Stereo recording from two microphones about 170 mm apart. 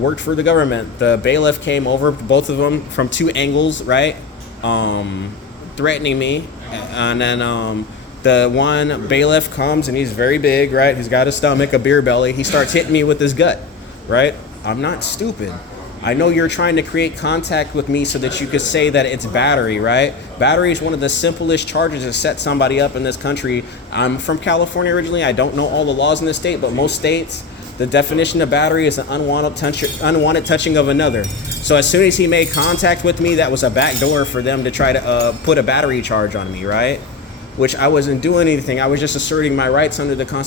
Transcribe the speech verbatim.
worked for the government. The bailiff came over, both of them, from two angles, right? Um, threatening me. And then um, the one bailiff comes, and he's very big, right? He's got a stomach, a beer belly. He starts hitting me with his gut, right? I'm not stupid. I know you're trying to create contact with me so that you could say that it's battery, right? Battery is one of the simplest charges to set somebody up in this country. I'm from California originally. I don't know all the laws in the state, but most states, the definition of battery is an unwanted, touch, unwanted touching of another. So as soon as he made contact with me, that was a back door for them to try to uh, put a battery charge on me, right? Which I wasn't doing anything. I was just asserting my rights under the Constitution.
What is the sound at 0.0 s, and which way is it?
Speech, 90° left.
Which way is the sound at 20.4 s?
90° left.